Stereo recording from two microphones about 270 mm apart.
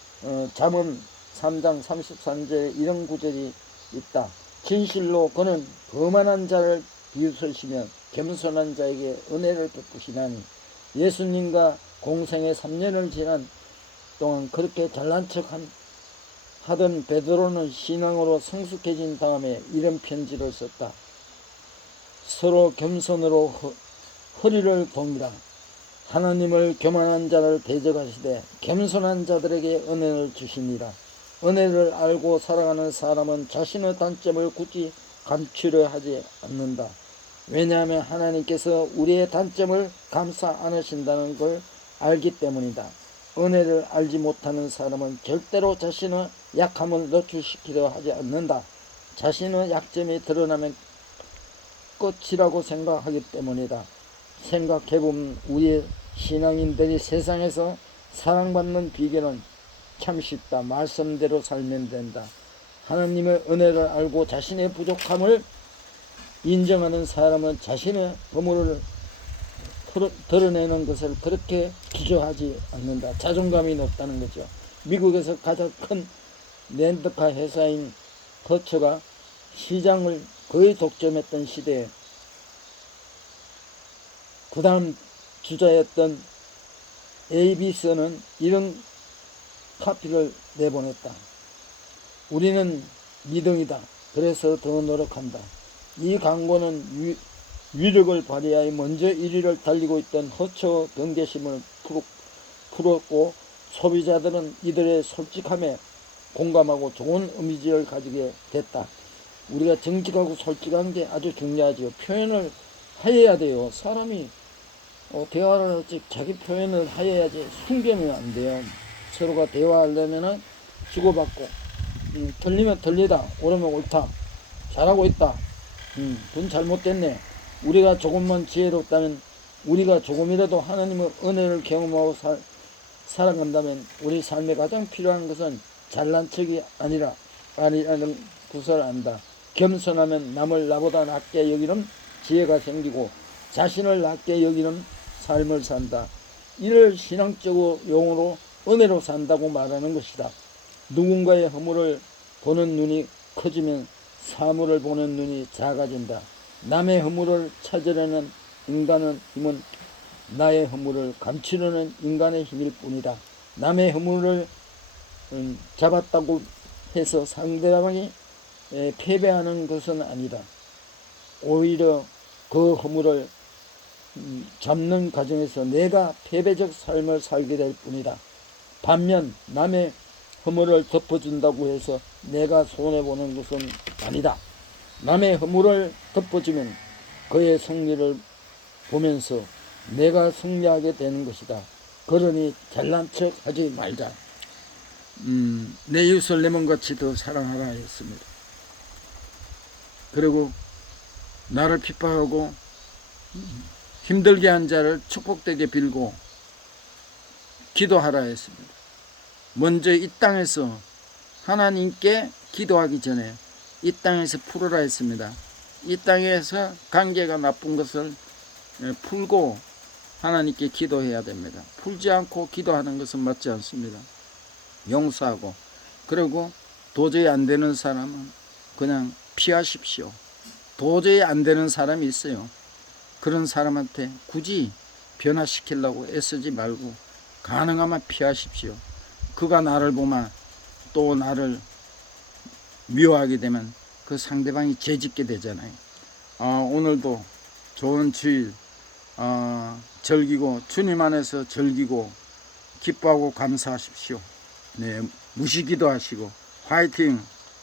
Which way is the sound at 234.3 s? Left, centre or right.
Centre.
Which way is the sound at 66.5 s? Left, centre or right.
Left.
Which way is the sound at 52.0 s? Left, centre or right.
Left.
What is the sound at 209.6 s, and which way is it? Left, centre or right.
Speech, centre.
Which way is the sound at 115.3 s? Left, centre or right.
Left.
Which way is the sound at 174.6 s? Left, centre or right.
Left.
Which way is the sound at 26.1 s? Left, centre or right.
Centre.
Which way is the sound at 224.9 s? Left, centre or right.
Centre.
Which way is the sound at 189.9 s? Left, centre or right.
Centre.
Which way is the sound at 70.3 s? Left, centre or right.
Left.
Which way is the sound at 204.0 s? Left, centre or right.
Centre.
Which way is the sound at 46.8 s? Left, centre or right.
Centre.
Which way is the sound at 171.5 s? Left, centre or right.
Left.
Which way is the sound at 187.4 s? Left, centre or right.
Centre.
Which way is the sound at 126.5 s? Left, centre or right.
Left.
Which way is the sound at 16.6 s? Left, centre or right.
Centre.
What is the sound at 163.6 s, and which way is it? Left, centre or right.
Speech, centre.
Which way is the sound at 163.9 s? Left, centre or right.
Left.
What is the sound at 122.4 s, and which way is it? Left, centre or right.
Speech, centre.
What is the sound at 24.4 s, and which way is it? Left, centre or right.
Speech, centre.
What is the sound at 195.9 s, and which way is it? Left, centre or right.
Speech, centre.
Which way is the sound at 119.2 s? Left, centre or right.
Left.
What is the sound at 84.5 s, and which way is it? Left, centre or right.
Cricket, left.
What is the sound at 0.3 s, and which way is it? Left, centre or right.
Speech, centre.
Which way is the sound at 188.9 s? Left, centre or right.
Left.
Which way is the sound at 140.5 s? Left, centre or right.
Left.